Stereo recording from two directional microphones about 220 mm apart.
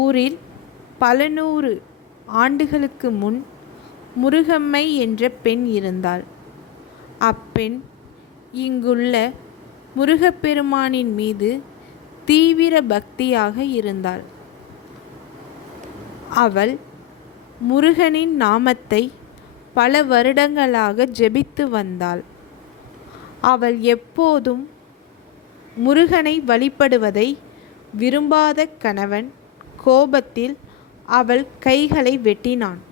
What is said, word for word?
ஊரில் பல நூறு ஆண்டுகளுக்கு முன் முருகம்மை என்ற பெண் இருந்தாள். அப்பெண் இங்குள்ள முருகப்பெருமானின் மீது தீவிர பக்தியாக இருந்தாள். அவள் முருகனின் நாமத்தை பல வருடங்களாக ஜெபித்து வந்தாள். அவள் எப்போதும் முருகனை வழிபடுவதை விரும்பாத கணவன் கோபத்தில் அவள் கைகளை வெட்டினான்.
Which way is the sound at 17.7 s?
55° left (ahead or behind).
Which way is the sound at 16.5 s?
50° left (ahead or behind).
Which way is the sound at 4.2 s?
50° left (ahead or behind).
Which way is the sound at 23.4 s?
50° left (ahead or behind).